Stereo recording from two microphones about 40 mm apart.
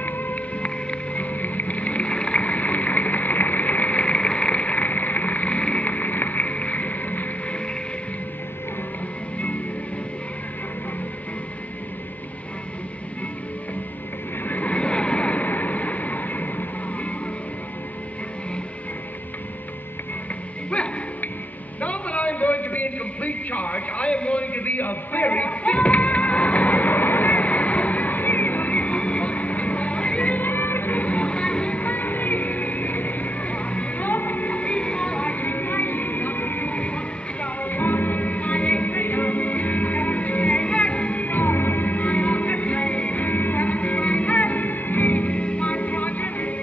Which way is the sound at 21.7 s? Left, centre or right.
Left.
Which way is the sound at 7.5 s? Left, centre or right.
Left.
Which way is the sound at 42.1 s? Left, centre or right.
Left.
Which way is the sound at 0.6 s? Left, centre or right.
Left.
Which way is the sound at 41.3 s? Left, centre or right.
Left.